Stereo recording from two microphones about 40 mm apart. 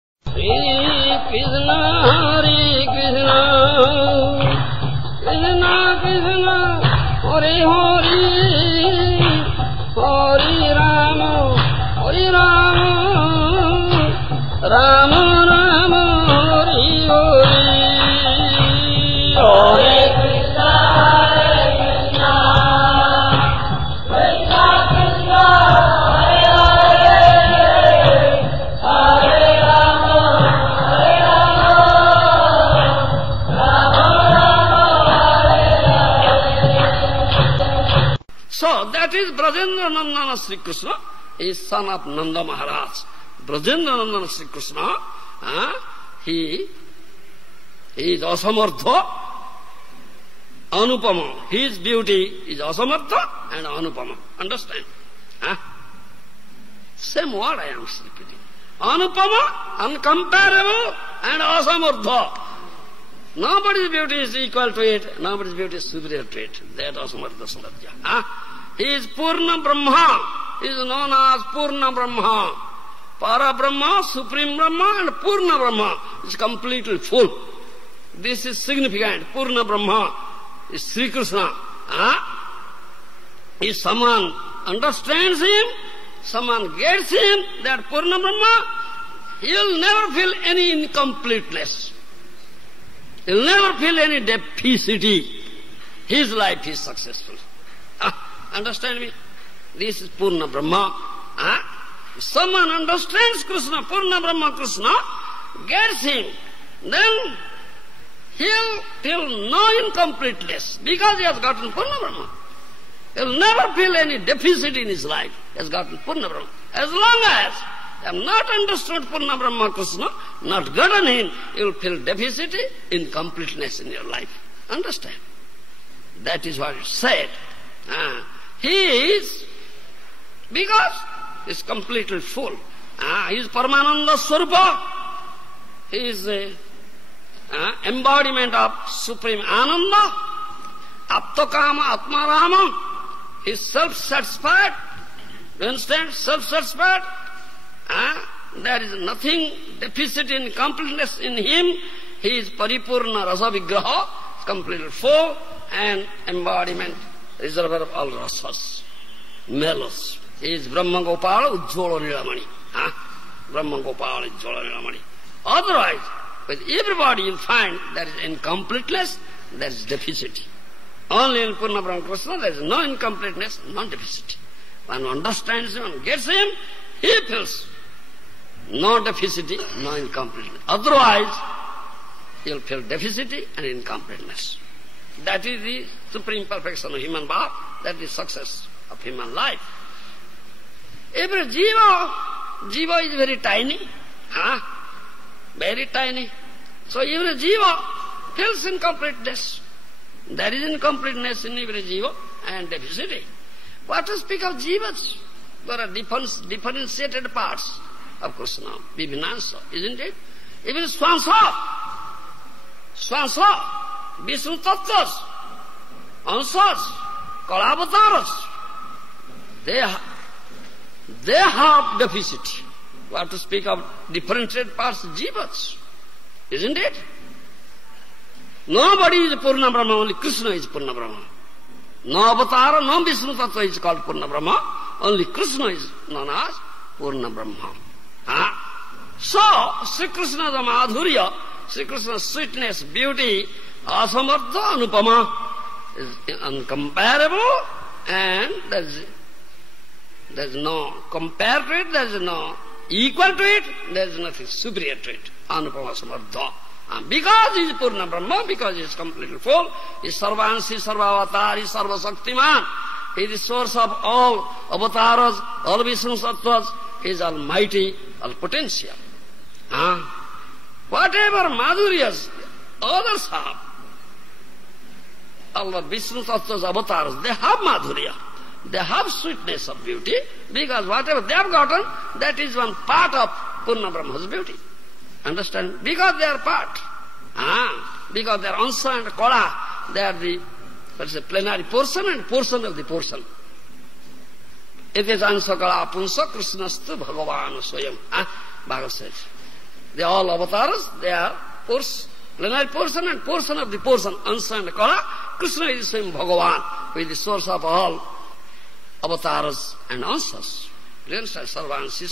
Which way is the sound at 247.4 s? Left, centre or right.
Left.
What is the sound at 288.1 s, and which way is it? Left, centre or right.
A man's voice, left.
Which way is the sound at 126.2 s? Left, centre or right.
Centre.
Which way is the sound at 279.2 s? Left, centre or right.
Left.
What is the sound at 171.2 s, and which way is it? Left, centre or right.
A man's voice, centre.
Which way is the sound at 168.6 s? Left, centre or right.
Left.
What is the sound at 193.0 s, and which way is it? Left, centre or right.
A man's voice, left.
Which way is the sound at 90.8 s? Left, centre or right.
Centre.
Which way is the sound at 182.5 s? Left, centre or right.
Centre.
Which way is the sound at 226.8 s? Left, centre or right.
Left.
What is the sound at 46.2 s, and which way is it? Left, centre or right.
Speech, centre.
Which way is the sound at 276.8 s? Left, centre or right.
Centre.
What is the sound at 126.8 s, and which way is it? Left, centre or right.
Speech, left.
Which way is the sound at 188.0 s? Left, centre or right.
Left.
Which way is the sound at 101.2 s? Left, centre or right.
Centre.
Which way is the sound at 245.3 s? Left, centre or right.
Left.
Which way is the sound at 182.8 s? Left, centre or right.
Left.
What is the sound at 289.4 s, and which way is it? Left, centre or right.
Speech, centre.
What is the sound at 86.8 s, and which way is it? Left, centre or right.
A man's voice, left.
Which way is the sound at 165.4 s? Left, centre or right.
Left.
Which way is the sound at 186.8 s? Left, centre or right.
Centre.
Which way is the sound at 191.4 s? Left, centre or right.
Left.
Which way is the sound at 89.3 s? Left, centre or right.
Left.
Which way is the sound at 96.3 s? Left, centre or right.
Centre.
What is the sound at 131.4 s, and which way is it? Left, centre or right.
A man's voice, left.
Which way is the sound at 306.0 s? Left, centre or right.
Centre.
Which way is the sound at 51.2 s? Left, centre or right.
Centre.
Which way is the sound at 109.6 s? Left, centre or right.
Left.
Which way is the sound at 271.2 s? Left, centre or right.
Left.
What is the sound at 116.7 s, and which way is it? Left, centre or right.
A man's voice, centre.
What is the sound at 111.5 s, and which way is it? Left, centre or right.
A man's voice, centre.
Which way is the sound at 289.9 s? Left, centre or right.
Centre.